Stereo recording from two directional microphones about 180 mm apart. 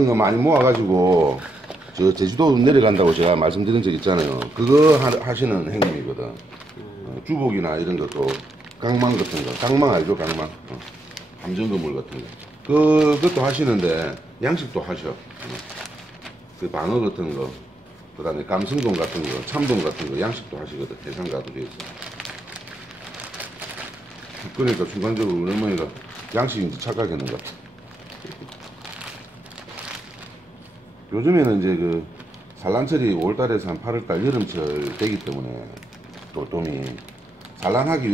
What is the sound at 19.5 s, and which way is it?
Speech, 10° right (ahead or behind).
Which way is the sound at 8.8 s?
20° right (ahead or behind).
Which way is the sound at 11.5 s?
Centre (ahead or behind).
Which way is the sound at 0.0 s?
15° right (ahead or behind).